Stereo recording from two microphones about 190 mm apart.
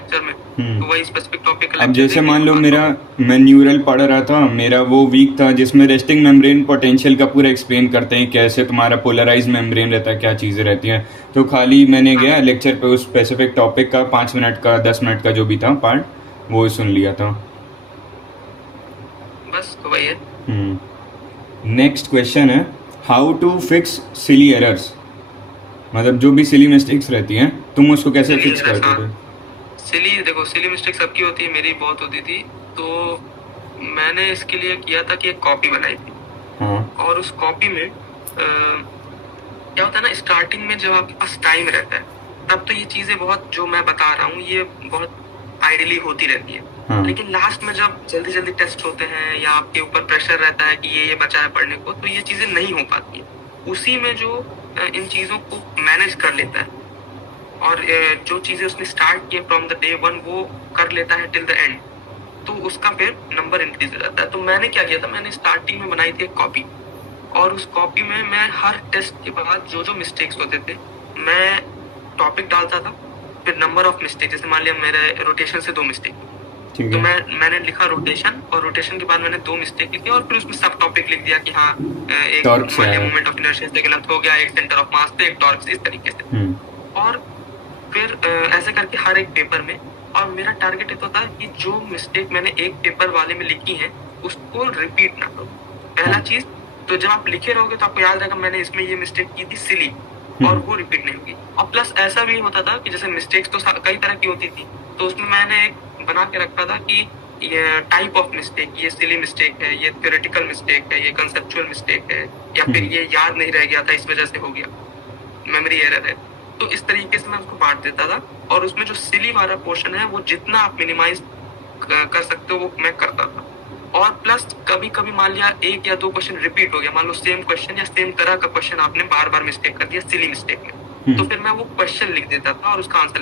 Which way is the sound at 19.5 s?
60° left (ahead or behind).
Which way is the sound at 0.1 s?
60° left (ahead or behind).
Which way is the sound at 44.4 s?
60° left (ahead or behind).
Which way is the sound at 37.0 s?
60° left (ahead or behind).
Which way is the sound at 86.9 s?
60° left (ahead or behind).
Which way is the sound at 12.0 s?
45° left (ahead or behind).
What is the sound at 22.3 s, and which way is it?
A man's voice, 40° left (ahead or behind).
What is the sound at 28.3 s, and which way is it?
A man's voice, 60° left (ahead or behind).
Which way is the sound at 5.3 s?
40° left (ahead or behind).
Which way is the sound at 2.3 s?
25° left (ahead or behind).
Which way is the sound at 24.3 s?
30° left (ahead or behind).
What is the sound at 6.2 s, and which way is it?
Speech, 30° left (ahead or behind).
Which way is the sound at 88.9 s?
60° left (ahead or behind).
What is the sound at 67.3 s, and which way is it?
A man's voice, 60° left (ahead or behind).